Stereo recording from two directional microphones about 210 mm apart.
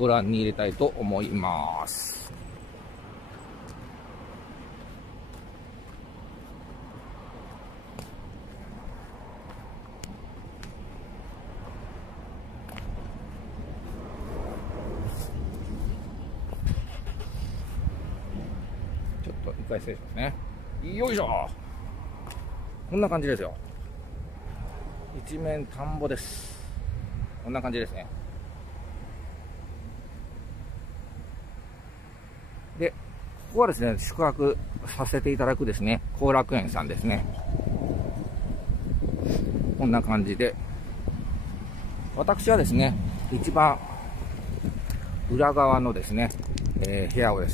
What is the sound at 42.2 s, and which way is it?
Speech, 35° left (ahead or behind).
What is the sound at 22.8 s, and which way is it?
Speech, 10° left (ahead or behind).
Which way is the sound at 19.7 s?
30° left (ahead or behind).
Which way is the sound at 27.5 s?
5° left (ahead or behind).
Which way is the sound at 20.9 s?
25° left (ahead or behind).